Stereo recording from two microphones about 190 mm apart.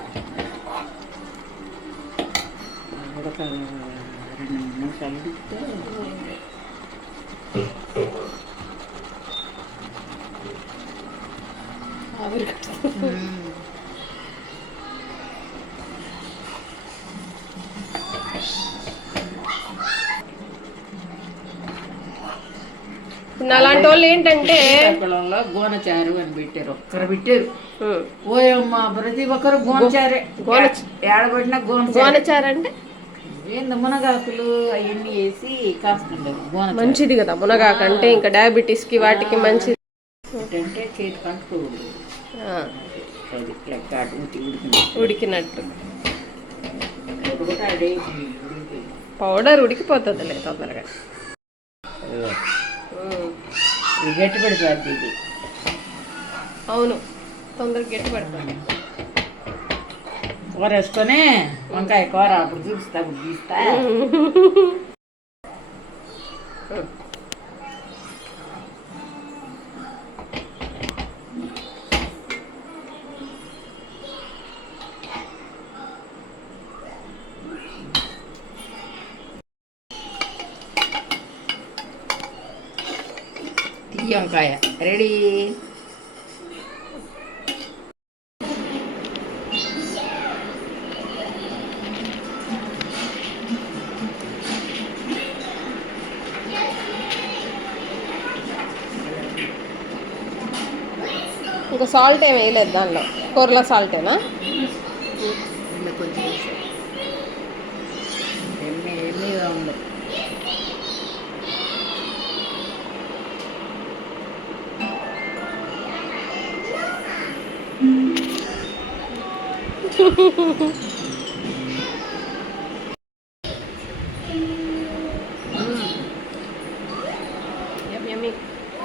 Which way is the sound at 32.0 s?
5° right (ahead or behind).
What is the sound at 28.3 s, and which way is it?
A man's voice, 20° right (ahead or behind).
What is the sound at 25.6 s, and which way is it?
Speech, 45° right (ahead or behind).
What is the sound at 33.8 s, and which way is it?
A woman's voice, 15° right (ahead or behind).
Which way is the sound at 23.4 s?
Centre (ahead or behind).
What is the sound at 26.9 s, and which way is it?
A woman's voice, 15° right (ahead or behind).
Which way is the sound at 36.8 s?
5° right (ahead or behind).